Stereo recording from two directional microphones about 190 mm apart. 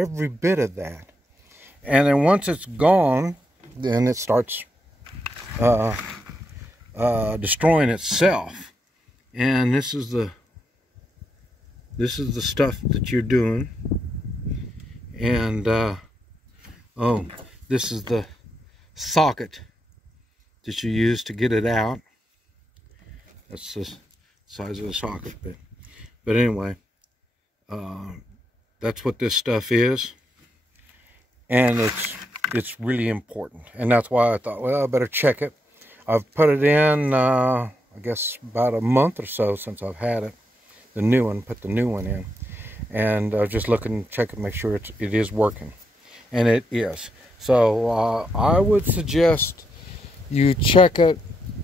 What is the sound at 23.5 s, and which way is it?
Speech, centre (ahead or behind).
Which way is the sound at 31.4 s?
10° right (ahead or behind).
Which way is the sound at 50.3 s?
30° left (ahead or behind).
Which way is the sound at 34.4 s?
10° right (ahead or behind).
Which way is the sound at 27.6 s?
Centre (ahead or behind).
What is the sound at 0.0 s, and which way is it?
Speech, 15° right (ahead or behind).